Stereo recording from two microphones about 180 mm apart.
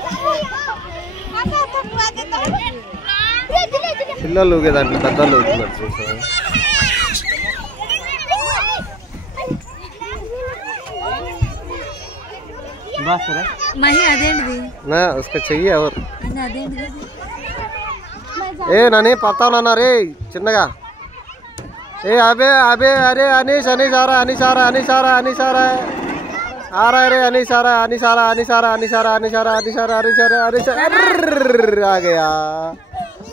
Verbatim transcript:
పిల్లలు దాంట్లో పెద్దలు అవుతున్నారు చూసారు. చెయ్యి ఎవరు ఏ నని పడతావున్నా రే చిన్నగా ఏ అబే అబే అరే అనీష్ అనీష్ ఆరా అనీష్ ఆరా అనీష్ ఆరా అనీష్ ఆరా ఆరా రే అనీష్ ఆరా అనీష్ ఆరా అనీష్ ఆరా అనీష్ ఆరా అనీష్ ఆరా అనీష్ ఆరా అనీష్ ఆరా అనీష్ आ गया।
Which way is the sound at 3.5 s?
5° left (ahead or behind).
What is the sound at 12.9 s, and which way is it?
Children playing, 35° right (ahead or behind).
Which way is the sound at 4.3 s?
20° left (ahead or behind).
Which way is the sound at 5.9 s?
70° left (ahead or behind).